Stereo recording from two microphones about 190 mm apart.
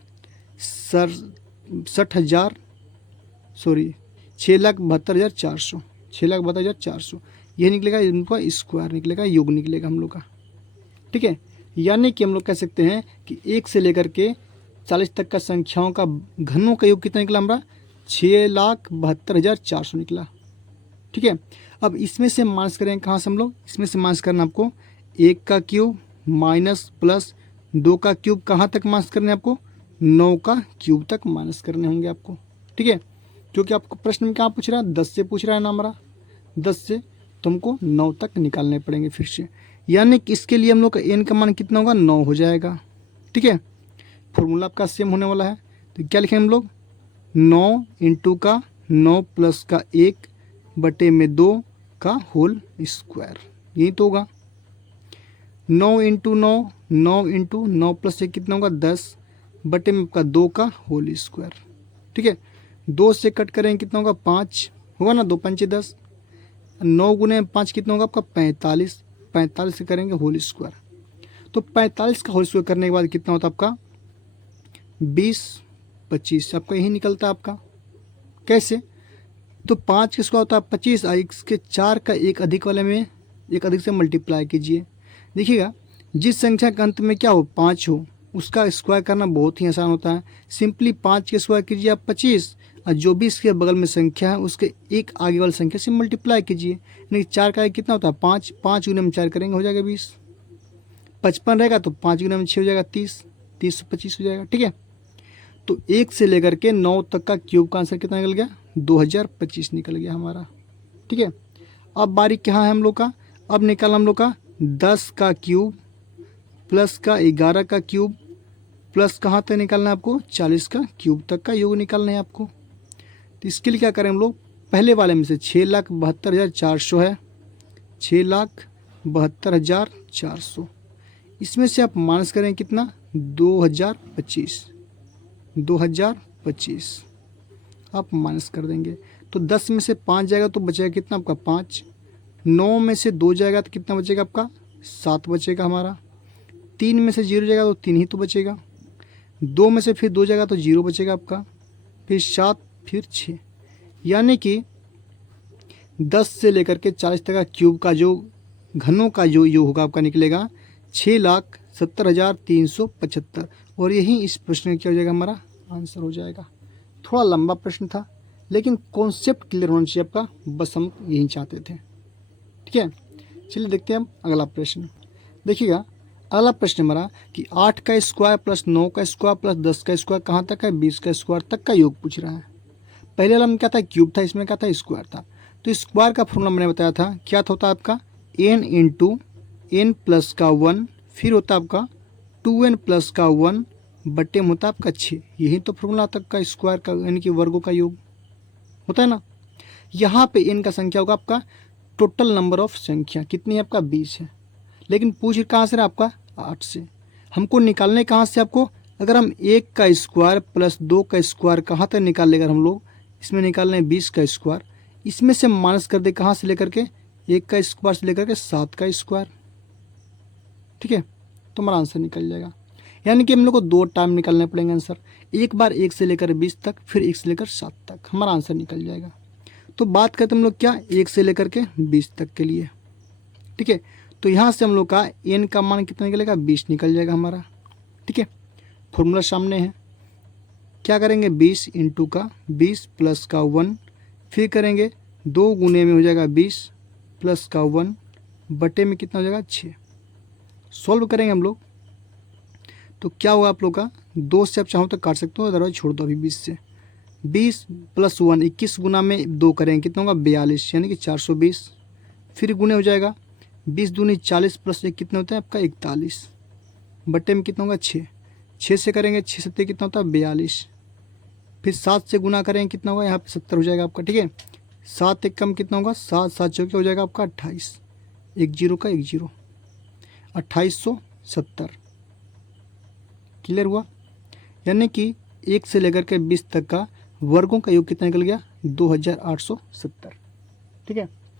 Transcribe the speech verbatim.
सड़सठ हज़ार सॉरी छः लाख बहत्तर हज़ार चार सौ छः लाख बहत्तर हज़ार चार सौ ये निकलेगा, इनका स्क्वायर निकलेगा, योग निकलेगा हम लोग का। ठीक है, यानी कि हम लोग कह सकते हैं कि एक से लेकर के चालीस तक का संख्याओं का घनों का योग कितना निकला हमारा, छः लाख बहत्तर हज़ार चार सौ निकला। ठीक है, अब इसमें से माइनस करेंगे कहाँ से हम लोग, इसमें से माइनस करना आपको एक का क्यूब माइनस प्लस दो का क्यूब कहाँ तक माइनस करने आपको, नौ का क्यूब तक माइनस करने होंगे आपको। ठीक है, क्योंकि आपको प्रश्न में क्या पूछ रहा है, दस से पूछ रहा है ना हमारा, दस से तुमको नौ तक निकालने पड़ेंगे फिर से, यानी कि इसके लिए हम लोग का एन का मान कितना होगा, नौ हो जाएगा। ठीक है, फॉर्मूला आपका सेम होने वाला है, तो क्या लिखेंगे हम लोग, नौ इंटू का नौ प्लस का एक बटे में दो का होल स्क्वायर, यही तो होगा। नौ इंटू नौ, नौ इंटू नौ प्लस एक कितना होगा, दस बटे में आपका दो का होल स्क्वायर। ठीक है, दो से कट करेंगे कितना होगा, पाँच होगा ना, दो पंचे दस, नौ गुने पाँच कितना होगा आपका, पैंतालीस, पैंतालीस से करेंगे होल स्क्वायर, तो पैंतालीस का होल स्क्वायर करने के बाद कितना होता है आपका, बीस पच्चीस, आपका यही निकलता है आपका। कैसे, तो पाँच किसका होता है पच्चीस, इसके चार का एक अधिक वाले में एक अधिक से मल्टीप्लाई कीजिए। देखिएगा, जिस संख्या के अंत में क्या हो, पाँच हो, उसका स्क्वायर करना बहुत ही आसान होता है। सिंपली पाँच के स्क्वायर कीजिए आप पच्चीस, और जो भी इसके बगल में संख्या है उसके एक आगे वाली संख्या से मल्टीप्लाई कीजिए, यानी चार का एक कितना होता है, पाँच, पाँच गुने में चार करेंगे हो जाएगा बीस, पचपन रहेगा तो पाँच गुने में छः हो जाएगा तीस, तीस सौ पच्चीस हो जाएगा। ठीक है, तो एक से लेकर के नौ तक का क्यूब का आंसर कितना निकल गया, दो हज़ार पच्चीस निकल गया हमारा। ठीक है, अब बारी क्या है हम लोग का, अब निकाला हम लोग का दस का क्यूब प्लस का ग्यारह का क्यूब प्लस कहाँ तक निकालना है आपको, चालीस का क्यूब तक का योग निकालना है आपको। तो इसके लिए क्या करें हम लोग, पहले वाले में से छः लाख बहत्तर हज़ार चार सौ है, छः लाख बहत्तर हज़ार चार सौ, इसमें से आप माइनस करें कितना, दो हज़ार पच्चीस, दो हज़ार पच्चीस आप माइनस कर देंगे, तो दस में से पाँच जाएगा तो बचेगा कितना आपका, पाँच, नौ में से दो जाएगा तो कितना बचेगा आपका, सात बचेगा हमारा, तीन में से जीरो जाएगा तो तीन ही तो बचेगा, दो में से फिर दो जाएगा तो जीरो बचेगा आपका, फिर सात, फिर छः, यानी कि दस से लेकर के चालीस तक का क्यूब का जो घनों का जो योग होगा आपका निकलेगा छः लाख सत्तर हज़ार तीन सौ पचहत्तर, और यही इस प्रश्न क्या हो जाएगा, हमारा आंसर हो जाएगा। थोड़ा लंबा प्रश्न था लेकिन कॉन्सेप्ट क्लियर होना चाहिए आपका, बस हम यही चाहते थे। ठीक है, चलिए देखते हैं हम अगला प्रश्न। देखिएगा, अगला प्रश्न हमारा कि आठ का स्क्वायर प्लस नौ का स्क्वायर प्लस दस का स्क्वायर कहाँ तक है, बीस का स्क्वायर तक का योग पूछ रहा है। पहले वाला में क्या था, क्यूब था, इसमें क्या था, स्क्वायर था। तो स्क्वायर का फॉर्मूला मैंने बताया था, क्या होता है आपका, एन इंटू एन प्लस का वन, फिर होता है आपका टू एन प्लस का वन बटे में होता है आपका छः, यही तो फॉर्मूला तक का स्क्वायर का यानी कि वर्गों का योग होता है ना। यहाँ पे एन का संख्या होगा आपका टोटल नंबर ऑफ संख्या कितनी है आपका, बीस है, लेकिन पूछ कहाँ से रहा आपका, आठ से। हमको निकालने कहाँ से आपको, अगर हम एक का स्क्वायर प्लस दो का स्क्वायर कहाँ तक निकाल लेकर हम लोग, इसमें निकाल लें बीस का स्क्वायर, इसमें से माइनस कर दे कहाँ से लेकर के, एक का स्क्वायर से लेकर के सात का स्क्वायर। ठीक है, तो हमारा आंसर निकल जाएगा, यानी कि हम लोग को दो टाइम निकालने पड़ेंगे आंसर, एक बार एक से लेकर बीस तक, फिर एक से लेकर सात तक, हमारा आंसर निकल जाएगा। तो बात करते हम लोग क्या, एक से लेकर के बीस तक के लिए। ठीक है, तो यहाँ से हम लोग का एन का मान कितना निकलेगा, बीस निकल जाएगा हमारा। ठीक है, फॉर्मूला सामने है, क्या करेंगे, बीस इंटू का बीस प्लस का वन, फिर करेंगे दो गुने में हो जाएगा बीस प्लस का वन बटे में कितना हो जाएगा, छः। सॉल्व करेंगे हम लोग तो क्या होगा आप लोग का, दो से आप चाहो तो काट सकते हो, अदरवाइज छोड़ दो अभी बीस से। बीस प्लस वन, इक्कीस गुना में दो करेंगे कितना होगा, बयालीस, यानी कि चार सौ बीस, फिर गुने हो जाएगा बीस दूनी चालीस प्लस एक कितना होता है आपका, इकतालीस बटे में कितना होगा, छः, छः से करेंगे छः सत्तर कितना होता है, बयालीस, फिर सात से गुना करेंगे कितना होगा, यहाँ पे सत्तर हो जाएगा आपका। ठीक है, सात एक कम कितना होगा, सात सात चौके हो जाएगा आपका अट्ठाईस, एक जीरो का एक जीरो, अट्ठाईस सौ सत्तर। क्लियर हुआ, यानी कि एक से लेकर के बीस तक का वर्गों का योग कितना निकल गया, दो हज़ार आठ सौ सत्तर। ठीक है।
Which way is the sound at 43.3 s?
50° left (ahead or behind).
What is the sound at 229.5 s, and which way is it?
Speech, 50° left (ahead or behind).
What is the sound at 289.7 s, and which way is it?
Speech, 10° left (ahead or behind).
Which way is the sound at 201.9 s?
40° left (ahead or behind).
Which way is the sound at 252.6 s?
50° left (ahead or behind).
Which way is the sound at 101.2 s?
45° left (ahead or behind).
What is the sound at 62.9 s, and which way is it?
Speech, 45° left (ahead or behind).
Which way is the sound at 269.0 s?
45° left (ahead or behind).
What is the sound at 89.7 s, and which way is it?
Speech, 45° left (ahead or behind).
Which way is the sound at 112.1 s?
40° left (ahead or behind).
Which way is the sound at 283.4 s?
30° left (ahead or behind).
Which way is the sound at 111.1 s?
25° left (ahead or behind).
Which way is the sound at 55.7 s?
50° left (ahead or behind).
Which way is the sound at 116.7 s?
50° left (ahead or behind).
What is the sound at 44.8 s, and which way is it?
Speech, 35° left (ahead or behind).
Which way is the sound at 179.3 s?
35° left (ahead or behind).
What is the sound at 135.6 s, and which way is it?
Speech, 45° left (ahead or behind).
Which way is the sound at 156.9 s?
35° left (ahead or behind).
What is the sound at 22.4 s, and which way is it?
Speech, 35° left (ahead or behind).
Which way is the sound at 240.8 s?
45° left (ahead or behind).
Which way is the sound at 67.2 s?
45° left (ahead or behind).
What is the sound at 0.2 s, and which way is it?
Whispering, 45° left (ahead or behind).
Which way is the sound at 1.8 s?
45° left (ahead or behind).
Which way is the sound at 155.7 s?
40° left (ahead or behind).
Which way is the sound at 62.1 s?
45° left (ahead or behind).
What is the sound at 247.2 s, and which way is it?
Speech, 45° left (ahead or behind).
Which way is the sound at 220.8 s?
40° left (ahead or behind).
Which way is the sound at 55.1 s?
45° left (ahead or behind).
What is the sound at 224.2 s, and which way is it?
Speech, 30° left (ahead or behind).